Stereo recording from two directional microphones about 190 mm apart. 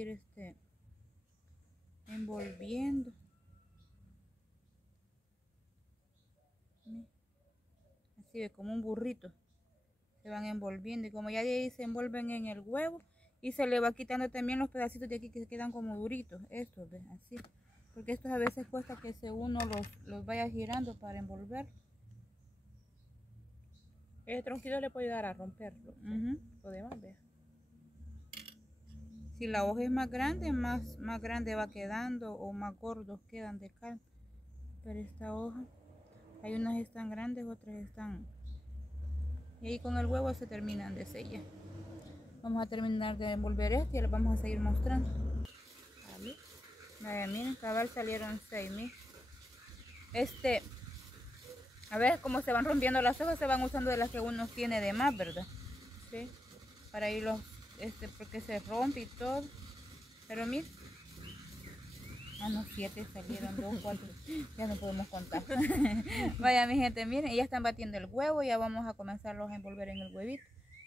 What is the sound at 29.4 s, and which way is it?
A woman's voice, centre (ahead or behind).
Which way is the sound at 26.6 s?
10° left (ahead or behind).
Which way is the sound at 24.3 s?
10° left (ahead or behind).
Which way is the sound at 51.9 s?
5° left (ahead or behind).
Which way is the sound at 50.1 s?
Centre (ahead or behind).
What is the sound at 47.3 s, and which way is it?
Speech, 15° left (ahead or behind).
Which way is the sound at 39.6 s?
5° left (ahead or behind).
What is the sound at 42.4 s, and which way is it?
A woman's voice, 25° left (ahead or behind).